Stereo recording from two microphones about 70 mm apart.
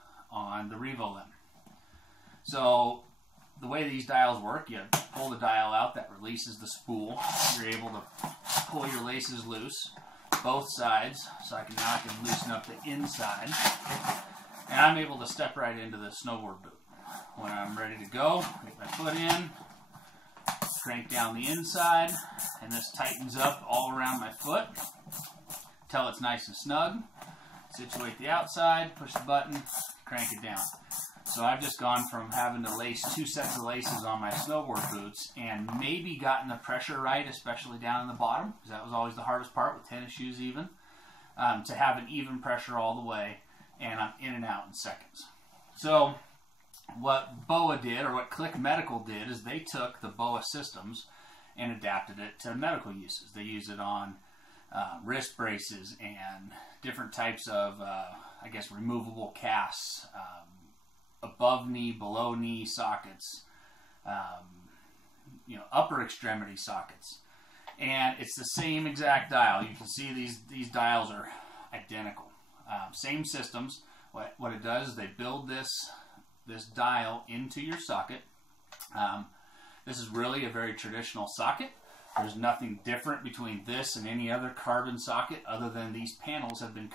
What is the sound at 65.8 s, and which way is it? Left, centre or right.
Speech, centre.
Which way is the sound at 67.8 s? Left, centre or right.
Centre.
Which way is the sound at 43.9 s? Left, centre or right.
Centre.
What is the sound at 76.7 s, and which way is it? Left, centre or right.
Speech, centre.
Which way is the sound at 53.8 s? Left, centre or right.
Centre.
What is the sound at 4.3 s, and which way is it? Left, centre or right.
Speech, centre.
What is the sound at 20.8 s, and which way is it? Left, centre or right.
Speech, centre.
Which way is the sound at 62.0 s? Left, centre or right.
Centre.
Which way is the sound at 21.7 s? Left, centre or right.
Centre.